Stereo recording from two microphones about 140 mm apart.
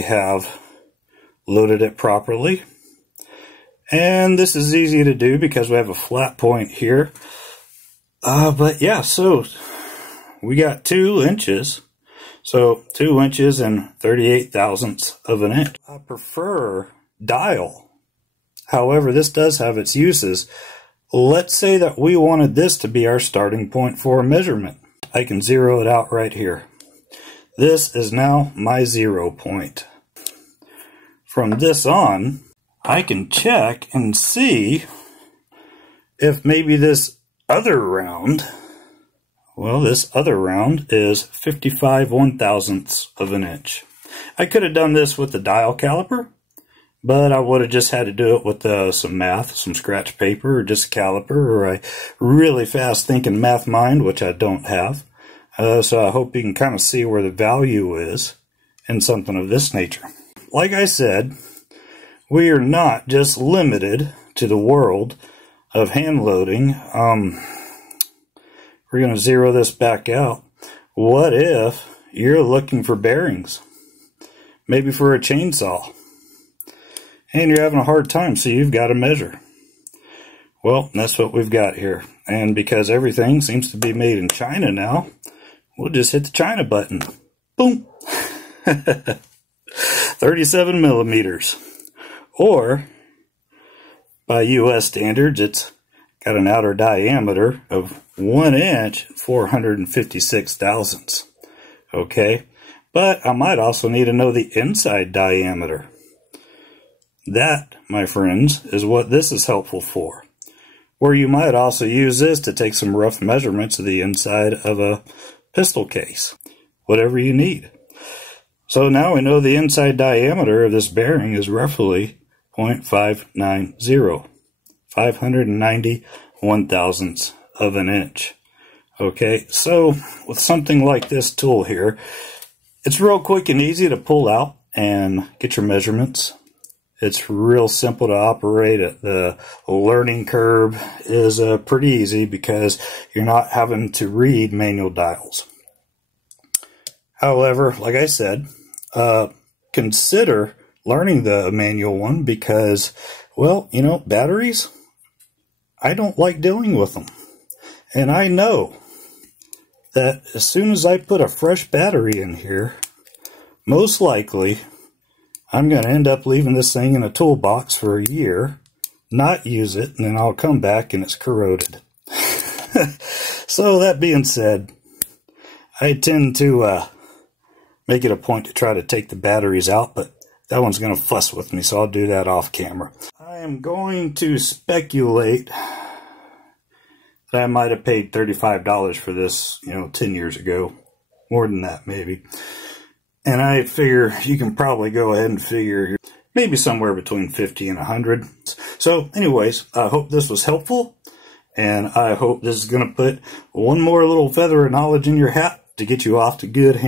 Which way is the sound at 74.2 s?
20° left (ahead or behind).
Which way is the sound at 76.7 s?
20° left (ahead or behind).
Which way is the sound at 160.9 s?
25° left (ahead or behind).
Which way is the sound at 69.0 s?
20° left (ahead or behind).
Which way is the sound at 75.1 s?
20° left (ahead or behind).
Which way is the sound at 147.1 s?
25° left (ahead or behind).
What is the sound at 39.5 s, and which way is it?
Speech, 10° left (ahead or behind).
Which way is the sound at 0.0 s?
15° left (ahead or behind).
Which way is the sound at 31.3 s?
20° left (ahead or behind).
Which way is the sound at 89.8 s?
20° left (ahead or behind).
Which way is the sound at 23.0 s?
20° left (ahead or behind).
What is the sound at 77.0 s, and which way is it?
Speech, 20° left (ahead or behind).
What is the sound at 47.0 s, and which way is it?
Speech, 15° left (ahead or behind).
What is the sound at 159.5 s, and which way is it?
Speech, 25° left (ahead or behind).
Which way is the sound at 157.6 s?
25° left (ahead or behind).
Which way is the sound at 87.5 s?
20° left (ahead or behind).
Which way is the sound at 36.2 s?
25° left (ahead or behind).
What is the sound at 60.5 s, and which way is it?
Speech, 20° left (ahead or behind).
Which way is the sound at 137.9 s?
20° left (ahead or behind).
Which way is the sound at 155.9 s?
30° left (ahead or behind).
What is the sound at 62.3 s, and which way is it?
Speech, 15° left (ahead or behind).